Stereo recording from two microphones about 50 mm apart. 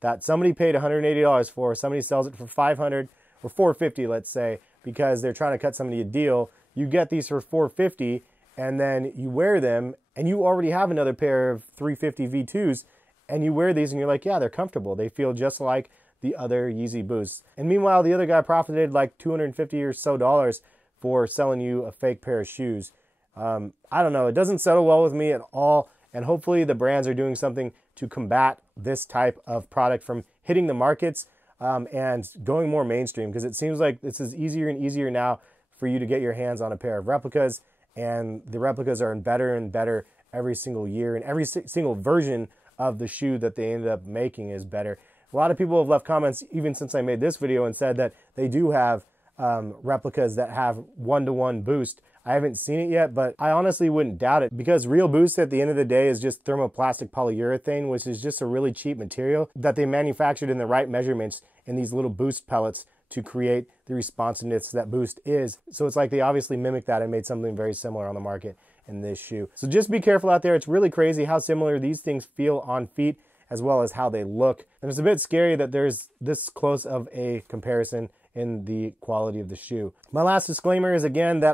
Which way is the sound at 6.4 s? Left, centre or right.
Right.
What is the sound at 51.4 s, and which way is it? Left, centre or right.
Speech, right.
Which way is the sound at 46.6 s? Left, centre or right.
Right.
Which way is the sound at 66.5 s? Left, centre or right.
Right.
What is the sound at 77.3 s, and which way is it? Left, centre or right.
Speech, right.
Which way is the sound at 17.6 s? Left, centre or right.
Right.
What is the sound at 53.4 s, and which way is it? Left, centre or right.
Speech, right.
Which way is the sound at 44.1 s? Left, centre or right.
Right.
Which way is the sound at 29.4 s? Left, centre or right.
Right.